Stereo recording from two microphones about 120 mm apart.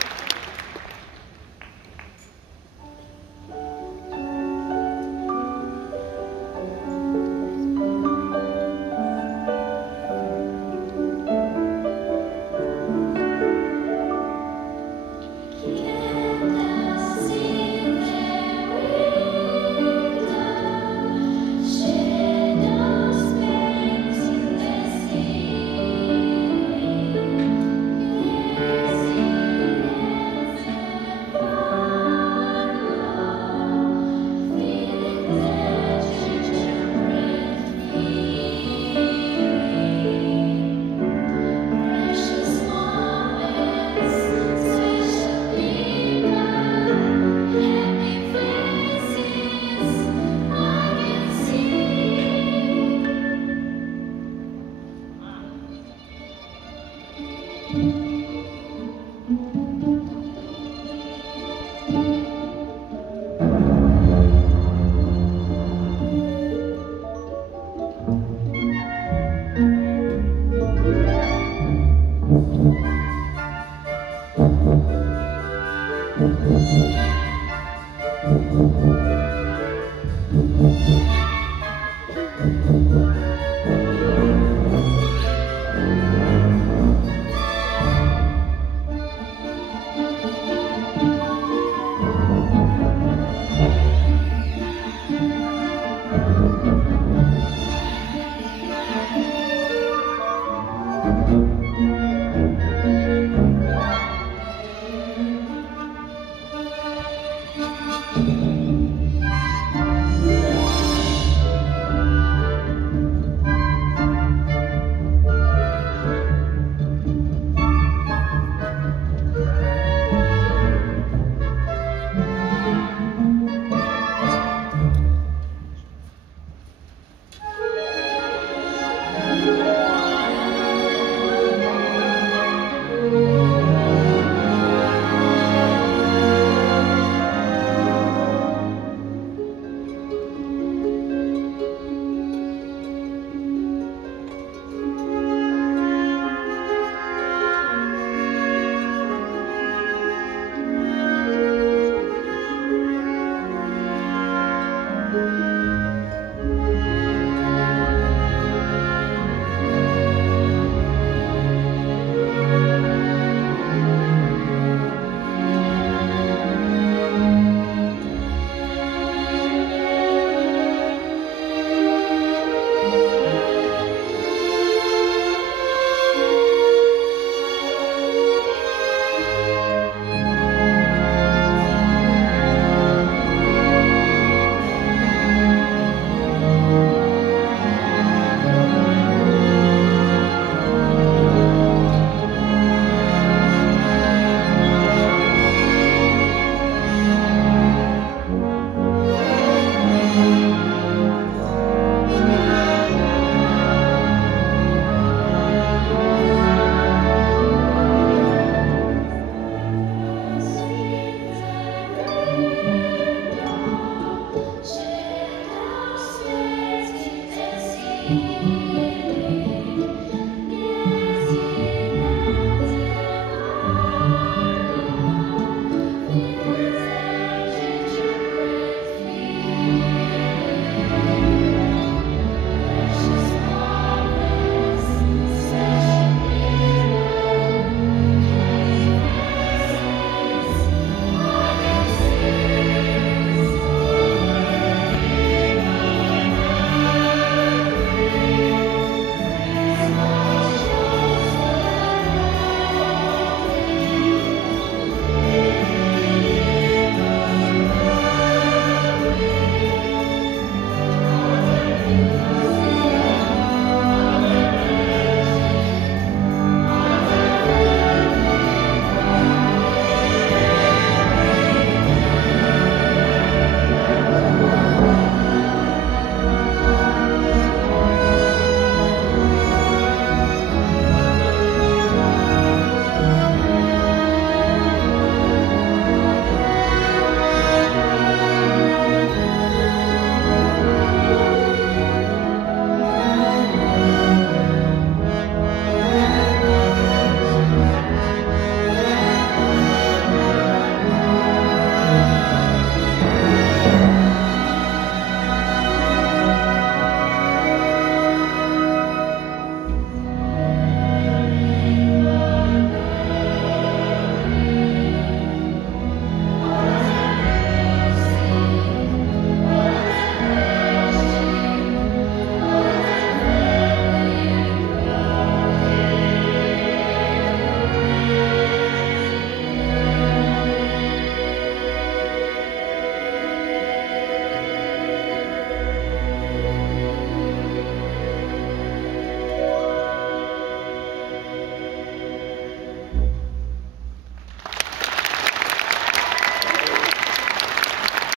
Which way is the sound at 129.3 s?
45° right (ahead or behind).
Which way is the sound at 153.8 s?
45° right (ahead or behind).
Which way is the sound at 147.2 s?
45° right (ahead or behind).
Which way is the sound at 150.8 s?
45° right (ahead or behind).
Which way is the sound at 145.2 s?
45° right (ahead or behind).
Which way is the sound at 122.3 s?
45° right (ahead or behind).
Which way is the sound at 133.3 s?
40° right (ahead or behind).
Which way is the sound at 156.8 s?
45° right (ahead or behind).